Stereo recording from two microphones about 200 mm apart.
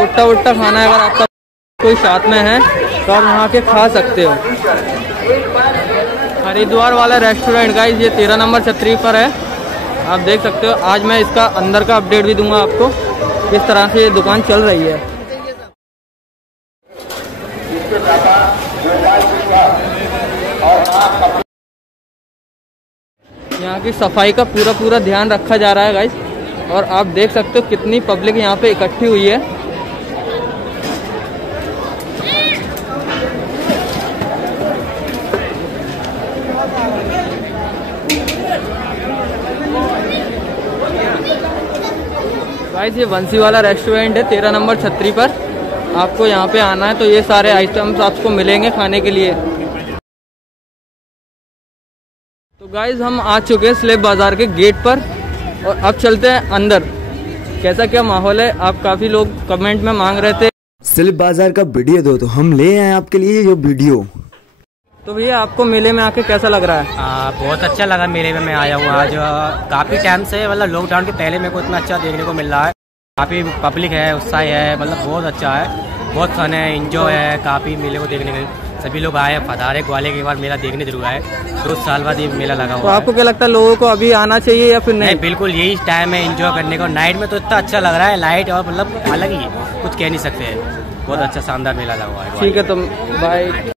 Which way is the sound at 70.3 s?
Centre (ahead or behind).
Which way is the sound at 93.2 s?
5° left (ahead or behind).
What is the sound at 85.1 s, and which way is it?
A man's voice, centre (ahead or behind).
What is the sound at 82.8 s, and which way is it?
Speech, 15° right (ahead or behind).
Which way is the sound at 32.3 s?
55° right (ahead or behind).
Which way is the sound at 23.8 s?
Centre (ahead or behind).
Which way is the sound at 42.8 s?
5° right (ahead or behind).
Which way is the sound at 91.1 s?
5° right (ahead or behind).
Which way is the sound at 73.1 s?
5° right (ahead or behind).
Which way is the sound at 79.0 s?
Centre (ahead or behind).